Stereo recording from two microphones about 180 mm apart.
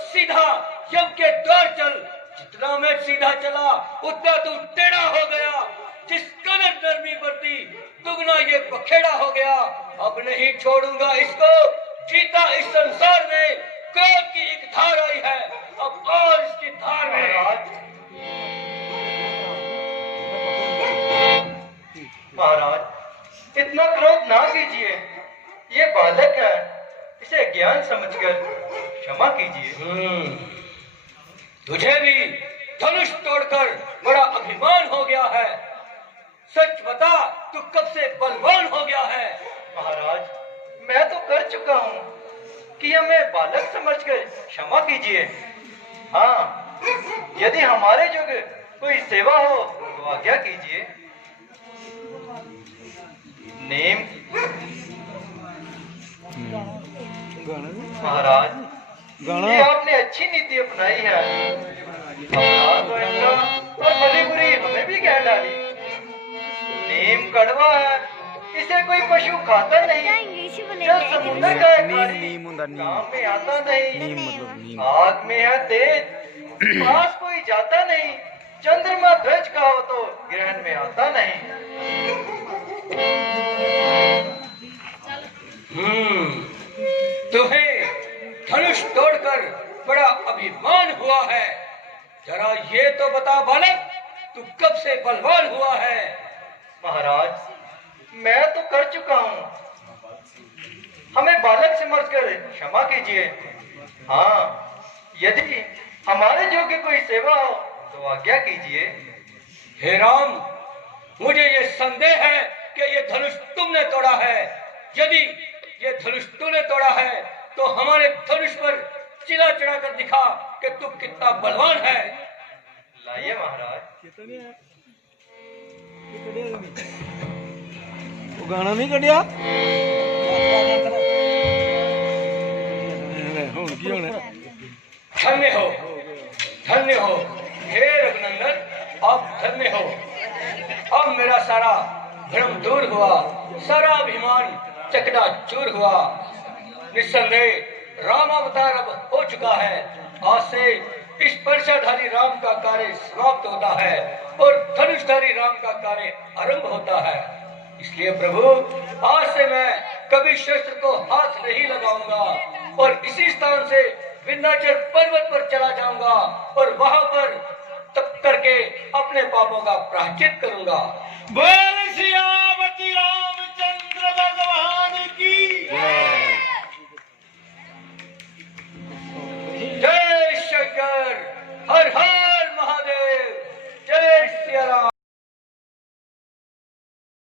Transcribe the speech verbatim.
सीधा यम के द्वार चल। जितना मैं सीधा चला उतना तू टेढ़ा हो गया। जिस कदर नरमी बरती दुगना ये बखेड़ा हो गया। अब नहीं छोड़ूंगा इसको जीता इस संसार में। क्रोध की एक धार आई है अब और इसकी धार में। महाराज इतना क्रोध ना कीजिए। ये बालक है, इसे ज्ञान समझकर क्षमा कीजिए। तुझे भी धनुष तोड़कर बड़ा अभिमान हो गया है। सच बता तू कब से बलवान हो गया है? महाराज मैं तो कर चुका हूँ कि हमें बालक समझकर क्षमा कीजिए। हाँ यदि हमारे युग कोई सेवा हो तो आज्ञा कीजिए। नेम महाराज ये आपने अच्छी नीति अपनाई है। तो और भली बुरी हमें भी कह डाली। नीम कड़वा है, इसे कोई पशु खाता नहीं। जो समुद्र का है काम में आता नहीं। आग में है तेज, पास कोई जाता नहीं। चंद्रमा ध्वज का हो तो ग्रहण में आता नहीं। हम्म तुम्हें धनुष तोड़कर बड़ा अभिमान हुआ है। जरा ये तो बता बालक तू कब से बलवान हुआ है? महाराज मैं तो कर चुका हूँ, हमें बालक समझकर क्षमा कीजिए। हाँ यदि हमारे योग्य कोई सेवा हो तो आज्ञा कीजिए। हे राम मुझे ये संदेह है कि ये धनुष तुमने तोड़ा है। यदि ये धनुष तूने तोड़ा है तो हमारे धनुष पर चिल्ला चढ़ा कर दिखा कि तू कितना बलवान है। लाइए महाराज। वो गाना नहीं कटिया धन्य हो धन्य हो हे रघुनंदन आप धन्य हो। अब मेरा सारा भ्रम दूर हुआ, सारा अभिमान चकना चूर हुआ। निस्संदेह राम अवतार अब हो चुका है। आज से इस परशाधारी राम का कार्य समाप्त होता है और धनुषधारी राम का कार्य आरंभ होता है। इसलिए प्रभु आज से मैं कभी शस्त्र को हाथ नहीं लगाऊंगा और इसी स्थान से विंध्याचल पर्वत पर चला जाऊंगा और वहां पर तप करके अपने पापों का प्रायश्चित करूंगा। बोल सियावती रामचंद्र भगवान की जय। शंकर हर हर महादेव। जय सिया राम।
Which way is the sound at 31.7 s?
80° right.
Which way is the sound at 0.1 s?
75° right (ahead or behind).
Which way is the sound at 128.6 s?
35° right (ahead or behind).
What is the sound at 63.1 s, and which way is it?
Music, 75° right (ahead or behind).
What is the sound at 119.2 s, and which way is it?
A man's voice, 75° right (ahead or behind).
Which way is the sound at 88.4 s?
75° right (ahead or behind).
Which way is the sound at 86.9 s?
80° right.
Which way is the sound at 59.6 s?
75° right (ahead or behind).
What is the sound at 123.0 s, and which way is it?
A man's voice, 75° right (ahead or behind).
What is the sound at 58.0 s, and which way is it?
A woman's voice, 75° right (ahead or behind).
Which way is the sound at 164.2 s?
80° right.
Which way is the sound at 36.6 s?
85° right.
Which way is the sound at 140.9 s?
75° right (ahead or behind).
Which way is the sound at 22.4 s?
75° right (ahead or behind).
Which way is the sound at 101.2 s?
75° right (ahead or behind).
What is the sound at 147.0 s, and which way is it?
A man's voice, 80° right.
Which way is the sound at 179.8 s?
80° right.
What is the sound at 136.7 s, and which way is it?
A man's voice, 80° right.